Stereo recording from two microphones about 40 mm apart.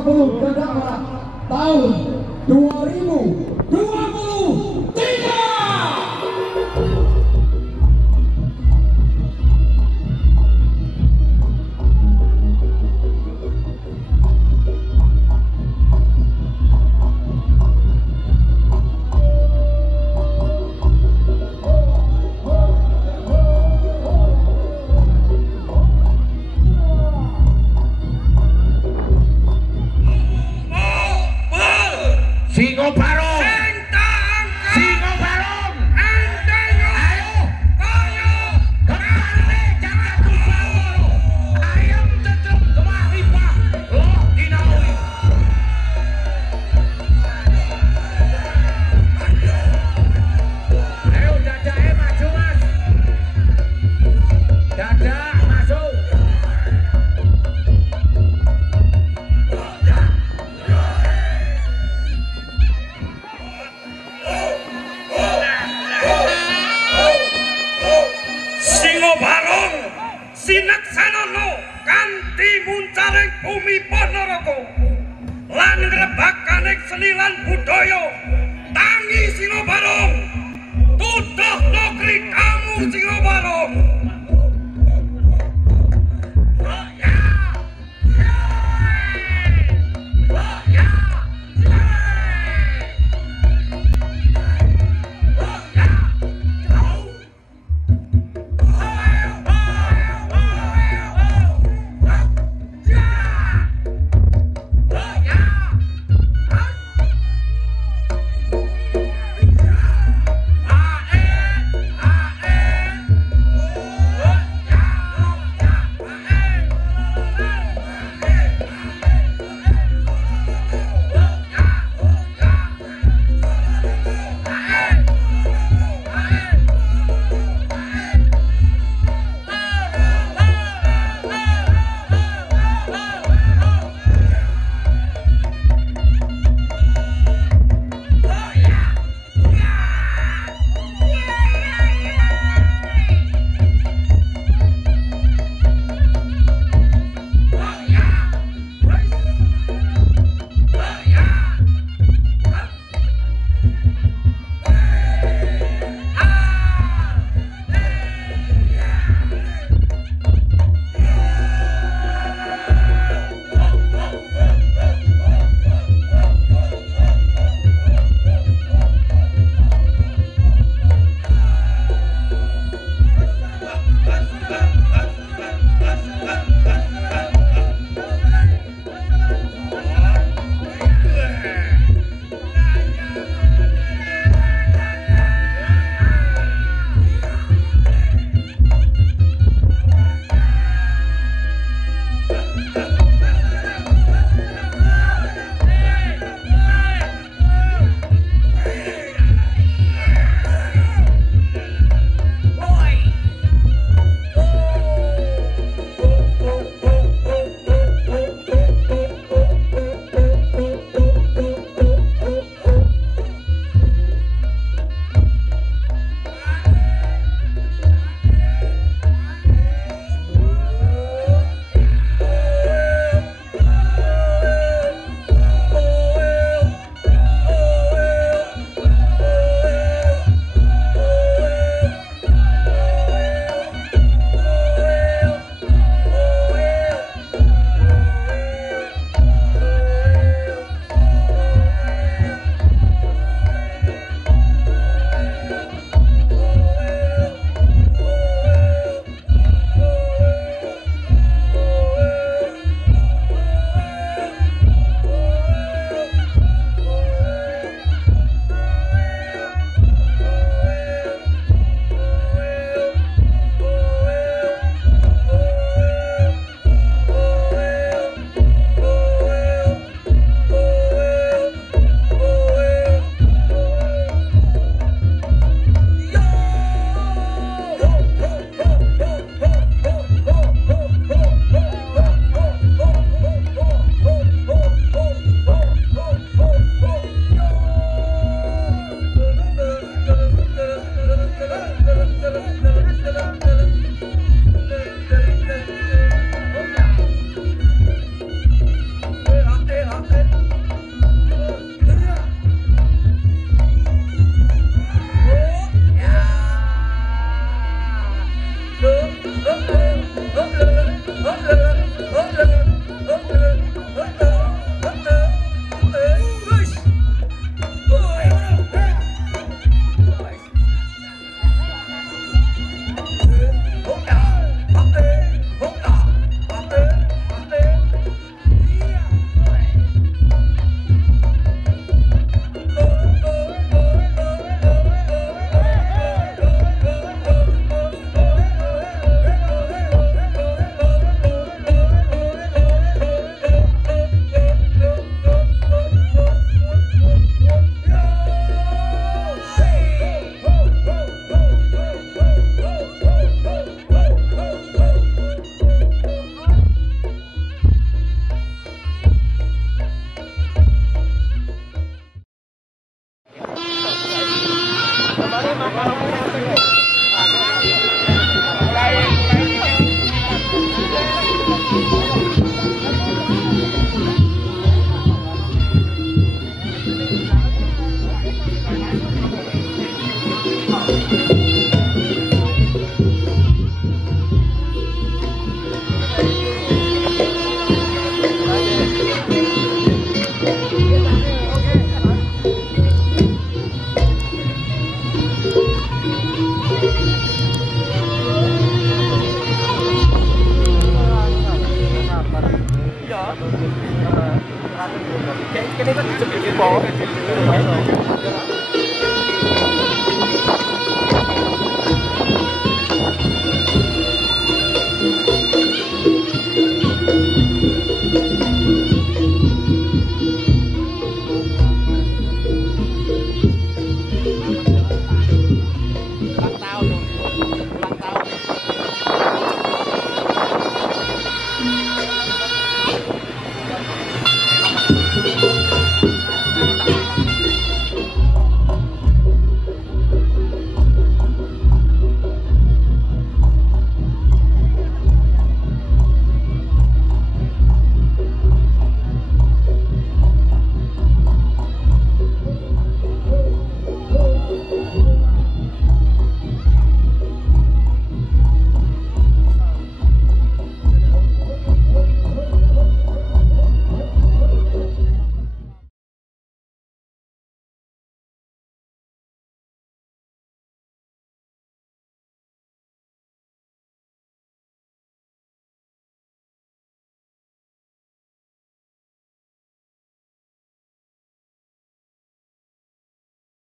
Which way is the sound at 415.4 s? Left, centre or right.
Centre.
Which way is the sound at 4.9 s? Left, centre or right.
Right.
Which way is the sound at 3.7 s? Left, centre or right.
Right.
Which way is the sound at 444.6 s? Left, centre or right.
Right.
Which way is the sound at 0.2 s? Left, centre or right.
Right.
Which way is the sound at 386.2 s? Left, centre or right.
Left.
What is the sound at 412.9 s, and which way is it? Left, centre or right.
Bagpipes, centre.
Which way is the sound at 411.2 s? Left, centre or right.
Centre.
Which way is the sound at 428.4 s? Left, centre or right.
Centre.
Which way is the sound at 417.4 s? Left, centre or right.
Centre.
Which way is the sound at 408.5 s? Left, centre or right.
Centre.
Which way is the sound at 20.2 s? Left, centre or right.
Right.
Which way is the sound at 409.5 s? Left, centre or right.
Left.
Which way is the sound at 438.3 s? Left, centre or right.
Right.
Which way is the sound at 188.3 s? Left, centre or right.
Centre.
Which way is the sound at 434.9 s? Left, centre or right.
Centre.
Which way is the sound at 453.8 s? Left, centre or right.
Right.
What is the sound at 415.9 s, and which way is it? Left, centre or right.
Music, centre.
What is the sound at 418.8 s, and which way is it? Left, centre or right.
Music, left.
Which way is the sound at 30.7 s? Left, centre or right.
Centre.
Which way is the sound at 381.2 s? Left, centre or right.
Left.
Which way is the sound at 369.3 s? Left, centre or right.
Centre.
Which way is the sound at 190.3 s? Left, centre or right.
Centre.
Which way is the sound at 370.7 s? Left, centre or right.
Left.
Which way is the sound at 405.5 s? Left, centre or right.
Centre.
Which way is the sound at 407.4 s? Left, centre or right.
Centre.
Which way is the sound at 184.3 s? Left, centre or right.
Centre.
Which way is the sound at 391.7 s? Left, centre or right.
Left.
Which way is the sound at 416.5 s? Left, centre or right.
Centre.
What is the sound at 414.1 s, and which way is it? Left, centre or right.
Music, centre.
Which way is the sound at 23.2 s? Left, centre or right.
Right.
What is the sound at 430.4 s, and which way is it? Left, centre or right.
Vehicle, centre.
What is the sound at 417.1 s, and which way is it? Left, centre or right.
Bagpipes, left.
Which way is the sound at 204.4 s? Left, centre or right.
Centre.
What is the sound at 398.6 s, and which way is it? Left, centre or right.
Music, centre.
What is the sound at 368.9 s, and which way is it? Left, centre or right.
Bagpipes, centre.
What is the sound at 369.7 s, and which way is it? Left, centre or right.
Bagpipes, left.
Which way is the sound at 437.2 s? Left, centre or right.
Centre.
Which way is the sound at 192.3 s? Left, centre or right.
Centre.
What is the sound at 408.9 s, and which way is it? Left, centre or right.
Music, centre.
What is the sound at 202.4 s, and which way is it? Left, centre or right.
Music, centre.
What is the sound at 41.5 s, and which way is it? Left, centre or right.
Music, centre.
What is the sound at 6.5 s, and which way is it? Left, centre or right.
Music, right.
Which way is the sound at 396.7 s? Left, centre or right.
Left.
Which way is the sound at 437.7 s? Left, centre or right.
Centre.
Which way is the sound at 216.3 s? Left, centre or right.
Centre.